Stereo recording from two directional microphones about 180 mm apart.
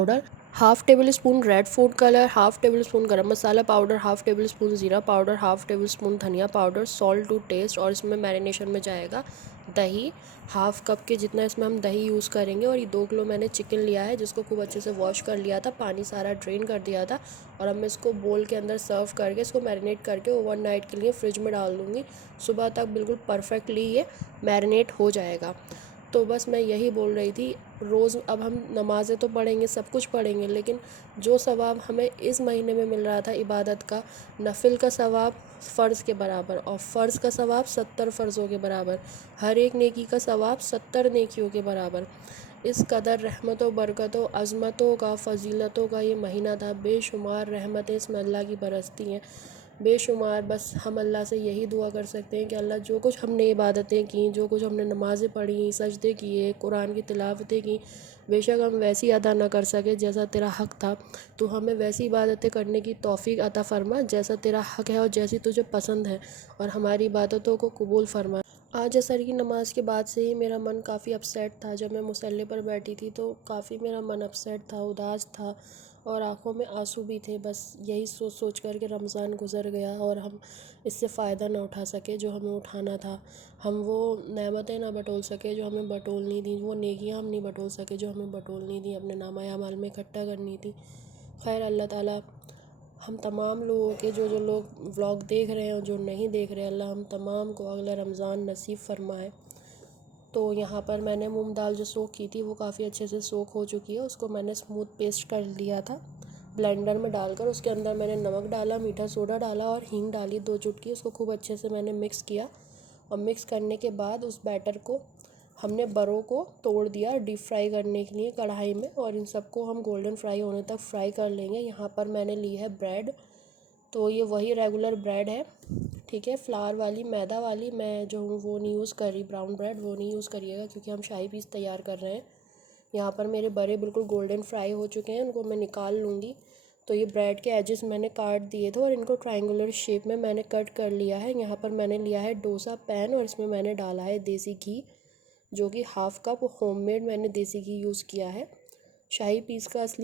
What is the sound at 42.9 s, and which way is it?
A woman's voice, 45° right (ahead or behind).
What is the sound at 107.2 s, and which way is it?
A woman's voice, 25° right (ahead or behind).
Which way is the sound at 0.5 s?
55° right (ahead or behind).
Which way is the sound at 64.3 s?
55° right (ahead or behind).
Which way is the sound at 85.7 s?
35° right (ahead or behind).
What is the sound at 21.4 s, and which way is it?
A woman's voice, 45° right (ahead or behind).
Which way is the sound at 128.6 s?
25° right (ahead or behind).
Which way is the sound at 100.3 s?
30° right (ahead or behind).